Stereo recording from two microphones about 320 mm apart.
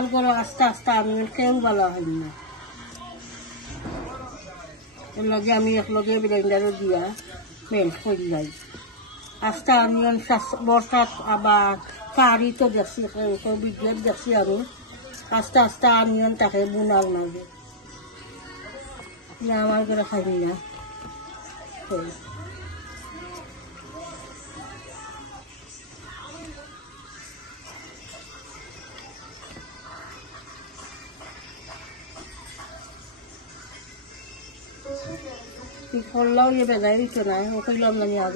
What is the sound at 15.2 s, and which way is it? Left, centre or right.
A woman's voice, left.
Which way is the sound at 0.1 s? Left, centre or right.
Left.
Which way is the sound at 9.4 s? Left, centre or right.
Left.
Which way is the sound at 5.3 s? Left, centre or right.
Left.